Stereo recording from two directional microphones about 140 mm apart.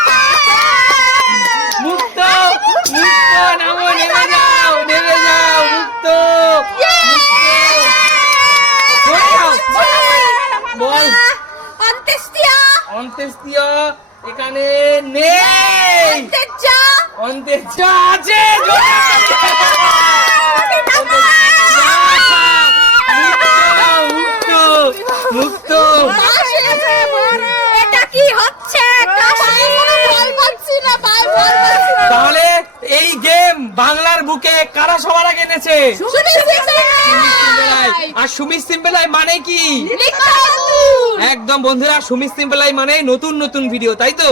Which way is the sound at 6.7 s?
Centre (ahead or behind).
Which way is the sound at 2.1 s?
15° left (ahead or behind).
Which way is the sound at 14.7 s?
10° left (ahead or behind).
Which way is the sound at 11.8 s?
20° left (ahead or behind).